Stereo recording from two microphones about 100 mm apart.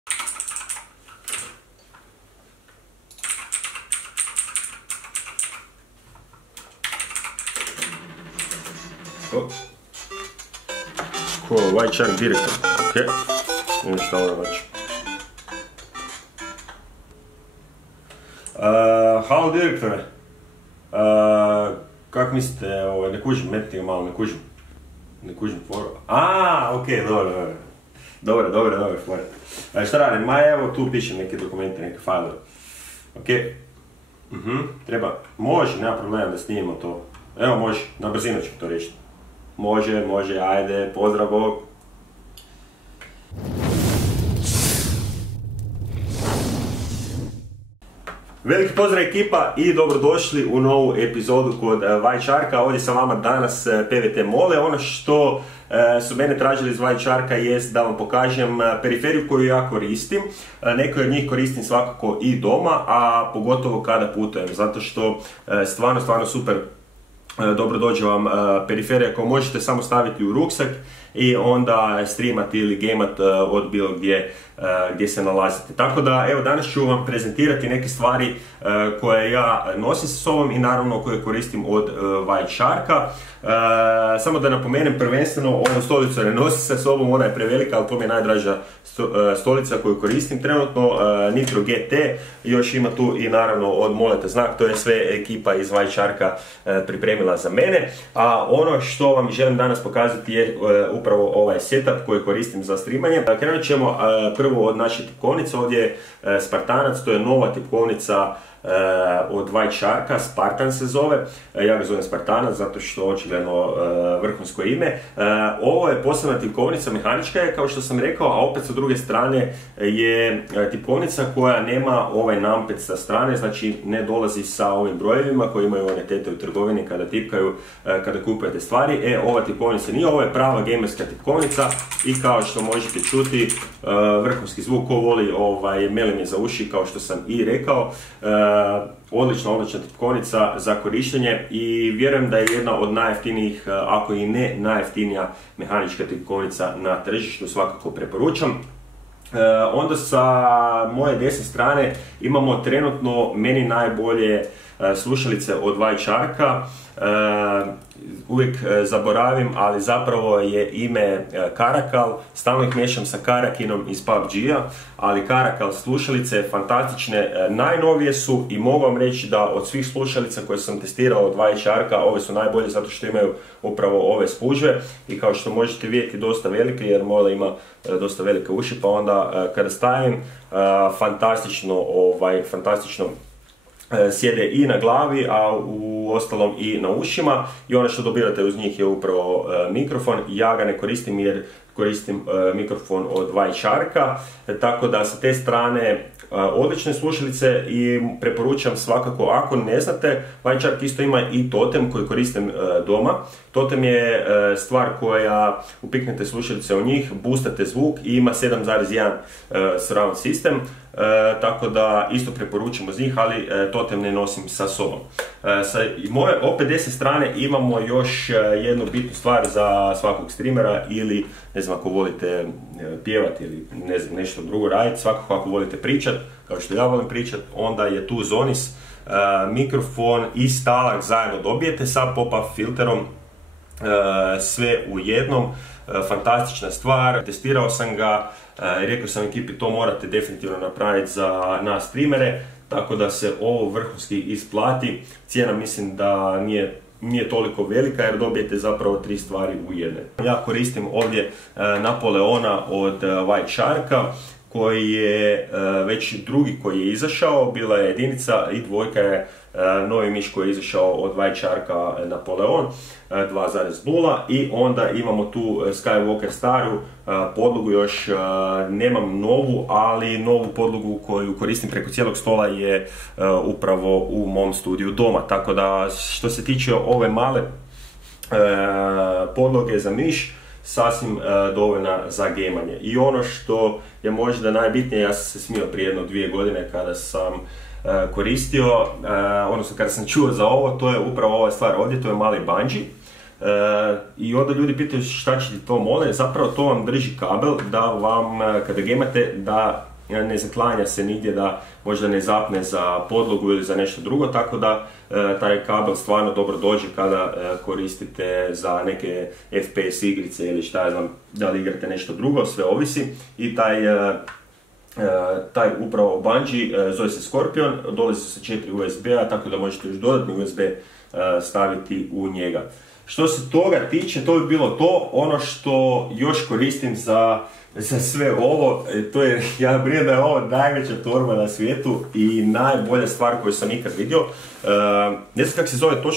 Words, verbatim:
Oh. Ko ovaj čak direktno. Ok. Idem šta ovo naći. Uh, halo direktore. Uh, kak mislite, ovaj, ne kužim, metite ga malo, ne kužim. Ne kužim foru. Aaaa, ok, dobro, dobro. Dobro, dobro, dobro, fore. Uh, šta radim? Ma evo tu pišem neke dokumente, neke fajlove. Ok. Uh-huh. Treba, može, nema problema da snimimo to. Evo može, na brzinu ću to reći. Može, može, ajde, pozdrav Bog. Veliki pozdrav ekipa i dobrodošli u novu epizodu kod Vajčarka. Ovdje sam vama danas P V T Mole. Ono što su mene tražili iz Vajčarka jest da vam pokažem periferiju koju ja koristim. Neke od njih koristim svakako i doma, a pogotovo kada putujem, zato što stvarno, stvarno super dobro dođe vam periferija koju možete samo staviti u ruksak i onda streamati ili gameati od bilo gdje, gdje se nalazite. Tako da, evo, danas ću vam prezentirati neke stvari koje ja nosim sa sobom i naravno koje koristim od Vajčarka. Samo da napomenem, prvenstveno ovu stolicu ne nosim sa sobom, ona je prevelika, ali to mi je najdraža stolica koju koristim trenutno, Nitro G T, još ima tu i naravno od Moleta znak, to je sve ekipa iz Vajčarka pripremila za mene. A ono što vam želim danas pokazati je upravo ovaj setup koji koristim za streamanje. Krenut ćemo prvo od naše tipkovnice, ovdje je Spartanac, to je nova tipkovnica od Vajčarka, Spartan se zove, ja ga zovem Spartanac zato što očigledno vrhunsko ime. Ovo je posebna tipkovnica, mehanička je kao što sam rekao, a opet sa druge strane je tipkovnica koja nema ovaj numpad sa strane, znači ne dolazi sa ovim brojevima koji imaju one tete u trgovini kada tipkaju, kada kupujete stvari. E, ova tipkovnica nije, ovo je prava gamerska tipkovnica i kao što možete čuti vrhunski zvuk, ko voli ovaj, meli mi za uši kao što sam i rekao. Odlična, odlična tipkovnica za korištenje i vjerujem da je jedna od najjeftinijih, ako i ne najjeftinija mehanička tipkovnica na tržištu, svakako preporučam. Onda sa moje desne strane imamo trenutno meni najbolje slušalice od Vajčarka. Uvijek zaboravim, ali zapravo je ime Karakal, stalno ih miješam sa Karakinom iz P U B G-a, ali Karakal slušalice fantastične, najnovije su i mogu vam reći da od svih slušalica koje sam testirao od Vajčarka, ove su najbolje zato što imaju upravo ove spužve i kao što možete vidjeti dosta velike, jer Mole ima dosta velike uši, pa onda kada stavim fantastično, ovaj, fantastično sjede i na glavi, a u ostalom i na ušima, i ono što dobivate uz njih je upravo mikrofon. Ja ga ne koristim jer koristim mikrofon od Wiresharka, tako da sa te strane odlične slušalice i preporučam svakako, ako ne znate, Wireshark isto ima i Totem koji koristim doma. Totem je stvar koja upiknete slušalice u njih, boostate zvuk i ima sedam zarez jedan surround system, tako da isto preporučam uz njih, ali Totem ne nosim sa sobom. Sa moje O P D S strane imamo još jednu bitnu stvar za svakog streamera ili, ne znam, ako volite pjevati ili ne znam, nešto drugo raditi, svakako ako volite pričati, kao što ja volim pričati, onda je tu Zonis uh, mikrofon i stalak zajedno dobijete sa pop-up filterom, uh, sve u jednom, uh, fantastična stvar, testirao sam ga uh, i rekao sam ekipi to morate definitivno napraviti za nas streamere, tako da se ovo vrhunski isplati. Cijena mislim da nije nije toliko velika jer dobijete zapravo tri stvari u jedne. Ja koristim ovdje uh, Napoleona od uh, Wiresharka, koji je uh, već drugi koji je izašao, bila je jedinica i dvojka je uh, novi miš koji je izašao od Wiresharka Napoleon uh, dva zarez nula, i onda imamo tu Skywalker staru uh, podlogu, još uh, nemam novu, ali novu podlogu koju koristim preko cijelog stola je uh, upravo u mom studiju doma, tako da što se tiče ove male uh, podloge za miš, sasvim uh, dovoljna za gemanje. I ono što je možda najbitnije, ja sam se smio prije jedno dvije godine kada sam uh, koristio, uh, odnosno kada sam čuo za ovo, to je upravo ova stvar ovdje, to je mali bungee. Uh, I onda ljudi pitaju šta će ti to mole, zapravo to vam drži kabel da vam, uh, kada gemate, da ne zaklanja se nigdje, da možda ne zapne za podlogu ili za nešto drugo, tako da e, taj kabel stvarno dobro dođe kada e, koristite za neke F P S igrice ili šta ja znam, da li igrate nešto drugo, sve ovisi. I taj, e, taj upravo bungee e, zove se Scorpion, dolazi sa četiri U S B-a, tako da možete još dodatni U S B e, staviti u njega. Što se toga tiče, to bi bilo to. Ono što još koristim za za sve ovo, to je, ja brinem da je ovo najveća torba na svijetu i najbolja stvar koju sam ikad vidio. Uh, ne znam kako se zove točno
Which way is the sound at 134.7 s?
Centre (ahead or behind).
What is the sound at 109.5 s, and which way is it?
Speech, 10° right (ahead or behind).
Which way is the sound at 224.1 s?
10° right (ahead or behind).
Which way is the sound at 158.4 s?
15° right (ahead or behind).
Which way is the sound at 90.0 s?
15° right (ahead or behind).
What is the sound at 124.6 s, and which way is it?
Speech, 10° right (ahead or behind).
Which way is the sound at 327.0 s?
5° left (ahead or behind).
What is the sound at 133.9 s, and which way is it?
Speech, 5° right (ahead or behind).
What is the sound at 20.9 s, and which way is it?
Mantra, 10° right (ahead or behind).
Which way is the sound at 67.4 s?
5° right (ahead or behind).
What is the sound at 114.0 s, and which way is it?
Speech, 5° right (ahead or behind).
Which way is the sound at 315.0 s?
10° right (ahead or behind).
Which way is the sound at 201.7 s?
10° right (ahead or behind).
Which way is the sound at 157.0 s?
10° right (ahead or behind).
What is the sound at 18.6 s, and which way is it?
Speech, 10° right (ahead or behind).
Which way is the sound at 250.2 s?
15° right (ahead or behind).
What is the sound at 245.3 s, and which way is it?
Speech, 15° right (ahead or behind).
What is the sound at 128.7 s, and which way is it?
Speech, 5° right (ahead or behind).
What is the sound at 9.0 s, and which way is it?
Music, 15° right (ahead or behind).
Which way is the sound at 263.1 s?
10° right (ahead or behind).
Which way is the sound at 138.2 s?
5° right (ahead or behind).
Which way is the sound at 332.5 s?
10° right (ahead or behind).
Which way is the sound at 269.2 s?
20° right (ahead or behind).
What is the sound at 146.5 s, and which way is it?
Speech, 10° right (ahead or behind).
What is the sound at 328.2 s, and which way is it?
Speech, 15° right (ahead or behind).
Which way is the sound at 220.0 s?
10° right (ahead or behind).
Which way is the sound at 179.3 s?
10° right (ahead or behind).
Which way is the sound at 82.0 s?
5° right (ahead or behind).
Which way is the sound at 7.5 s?
5° right (ahead or behind).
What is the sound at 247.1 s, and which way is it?
Speech, 15° right (ahead or behind).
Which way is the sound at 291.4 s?
15° right (ahead or behind).